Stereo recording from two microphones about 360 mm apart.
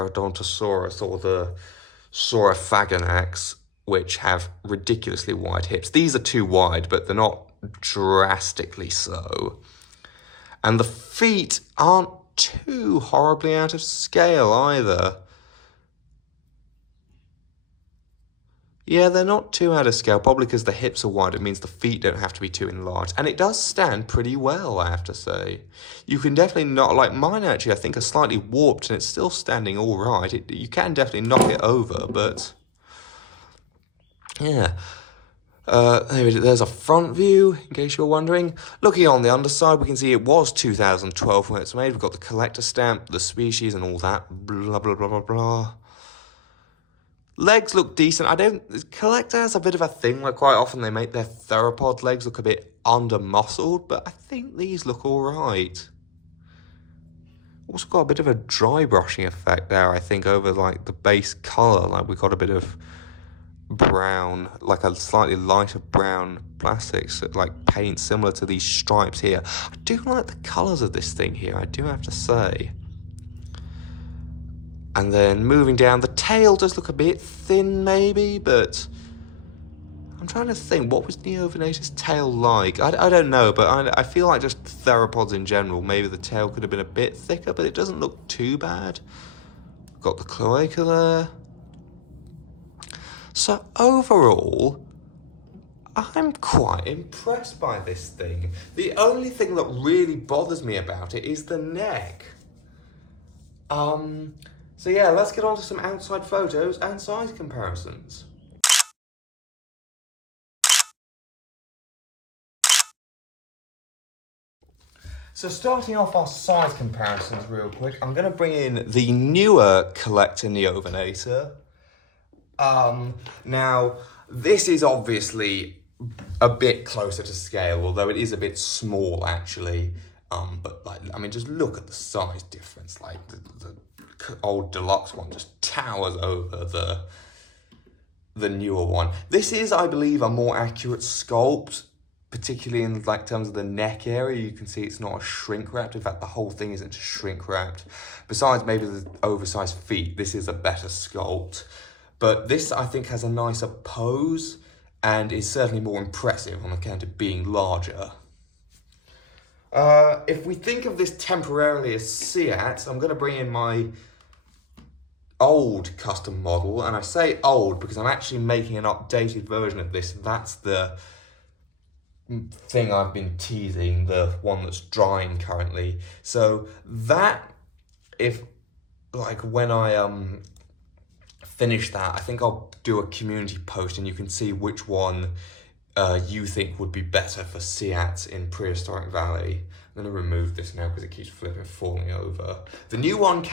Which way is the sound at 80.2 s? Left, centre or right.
Centre.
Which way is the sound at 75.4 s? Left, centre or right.
Centre.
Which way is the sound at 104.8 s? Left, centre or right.
Centre.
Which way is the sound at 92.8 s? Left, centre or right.
Centre.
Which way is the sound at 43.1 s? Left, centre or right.
Centre.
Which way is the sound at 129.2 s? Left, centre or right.
Centre.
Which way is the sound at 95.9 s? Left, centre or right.
Centre.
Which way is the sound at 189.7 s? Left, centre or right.
Centre.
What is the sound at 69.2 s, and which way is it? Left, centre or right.
Speech, centre.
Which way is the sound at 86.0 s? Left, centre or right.
Centre.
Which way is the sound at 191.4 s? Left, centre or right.
Centre.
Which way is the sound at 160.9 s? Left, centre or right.
Centre.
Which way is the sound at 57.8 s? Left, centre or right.
Left.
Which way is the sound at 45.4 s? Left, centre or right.
Centre.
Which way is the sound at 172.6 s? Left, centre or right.
Left.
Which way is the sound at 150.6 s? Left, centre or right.
Centre.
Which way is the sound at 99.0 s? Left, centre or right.
Centre.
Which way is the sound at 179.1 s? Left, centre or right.
Centre.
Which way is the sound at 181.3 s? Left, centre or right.
Centre.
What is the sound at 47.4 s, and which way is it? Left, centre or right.
A man's voice, centre.